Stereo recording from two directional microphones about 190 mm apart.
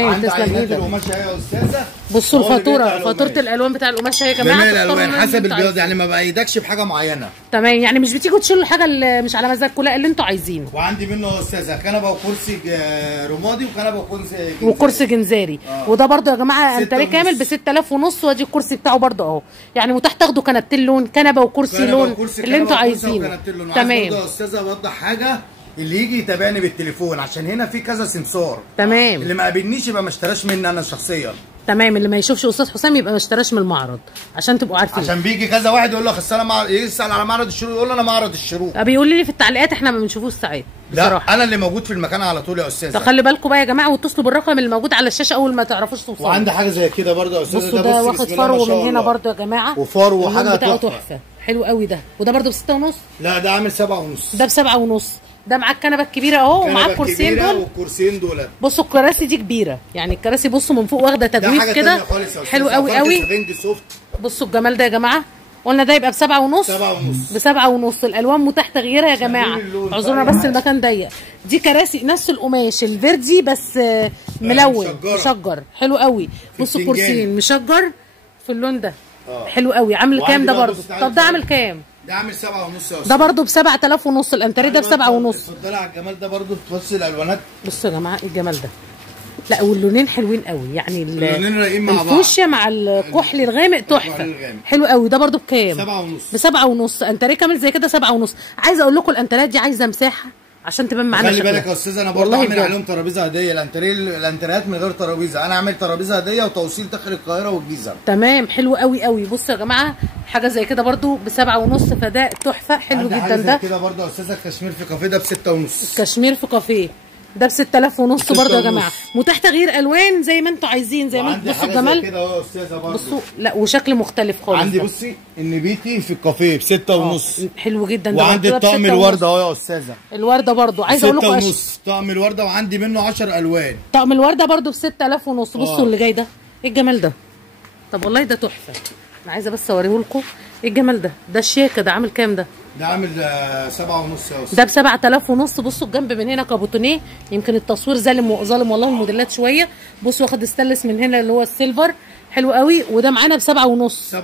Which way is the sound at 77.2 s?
60° left (ahead or behind).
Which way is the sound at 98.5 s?
15° left (ahead or behind).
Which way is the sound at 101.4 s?
45° right (ahead or behind).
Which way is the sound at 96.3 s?
25° left (ahead or behind).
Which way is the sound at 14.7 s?
Centre (ahead or behind).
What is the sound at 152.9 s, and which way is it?
Speech, 25° right (ahead or behind).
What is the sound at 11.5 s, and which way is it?
Speech, 40° left (ahead or behind).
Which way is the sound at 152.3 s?
10° right (ahead or behind).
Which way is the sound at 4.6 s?
70° right (ahead or behind).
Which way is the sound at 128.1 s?
40° right (ahead or behind).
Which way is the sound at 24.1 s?
70° left (ahead or behind).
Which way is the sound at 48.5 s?
35° right (ahead or behind).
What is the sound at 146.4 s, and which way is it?
Speech, 10° right (ahead or behind).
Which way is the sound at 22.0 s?
5° right (ahead or behind).